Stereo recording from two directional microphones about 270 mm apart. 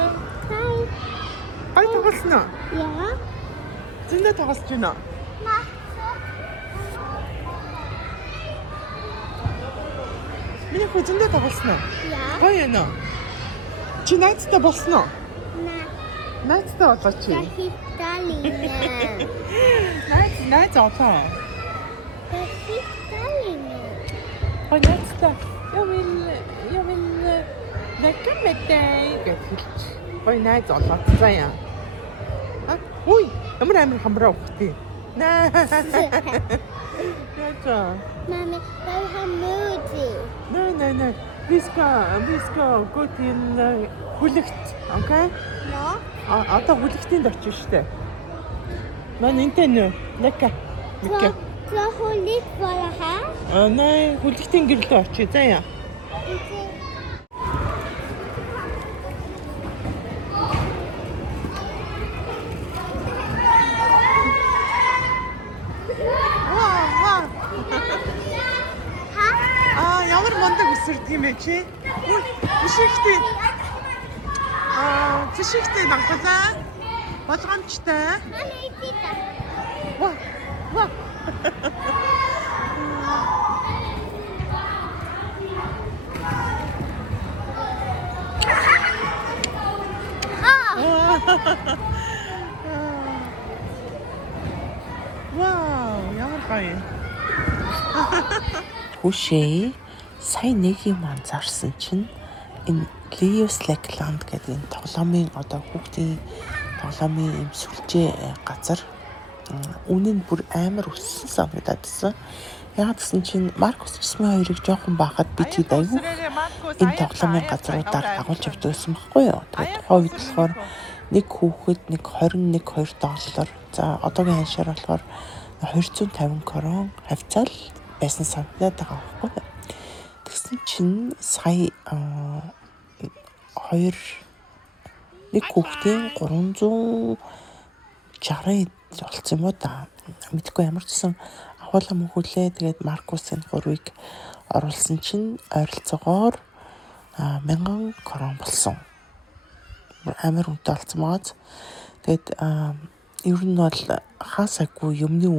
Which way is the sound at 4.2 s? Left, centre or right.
Right.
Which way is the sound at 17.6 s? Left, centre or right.
Centre.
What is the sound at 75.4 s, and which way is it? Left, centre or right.
Speech, centre.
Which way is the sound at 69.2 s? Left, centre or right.
Centre.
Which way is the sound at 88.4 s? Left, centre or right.
Right.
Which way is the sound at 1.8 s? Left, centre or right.
Right.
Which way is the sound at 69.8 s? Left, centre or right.
Centre.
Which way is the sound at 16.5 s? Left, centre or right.
Right.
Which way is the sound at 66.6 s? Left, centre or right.
Centre.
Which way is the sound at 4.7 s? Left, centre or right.
Centre.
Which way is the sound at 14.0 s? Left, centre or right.
Right.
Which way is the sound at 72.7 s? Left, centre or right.
Centre.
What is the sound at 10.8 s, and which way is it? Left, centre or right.
Speech, right.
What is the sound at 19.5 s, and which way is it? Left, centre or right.
Speech, right.